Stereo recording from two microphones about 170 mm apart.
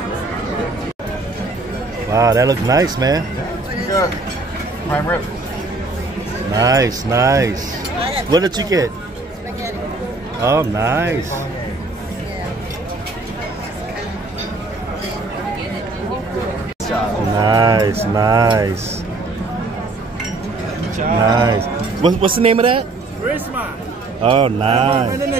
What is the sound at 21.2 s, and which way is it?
Speech, 20° right (ahead or behind).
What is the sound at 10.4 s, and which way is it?
Speech, 15° right (ahead or behind).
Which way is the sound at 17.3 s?
25° right (ahead or behind).